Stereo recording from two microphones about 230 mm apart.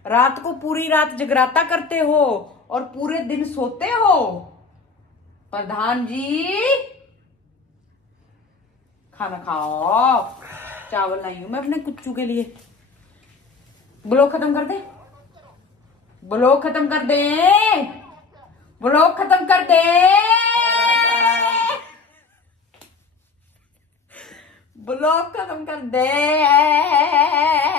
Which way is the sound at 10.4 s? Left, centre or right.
Centre.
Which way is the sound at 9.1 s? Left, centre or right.
Centre.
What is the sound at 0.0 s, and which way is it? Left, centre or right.
A woman's voice, centre.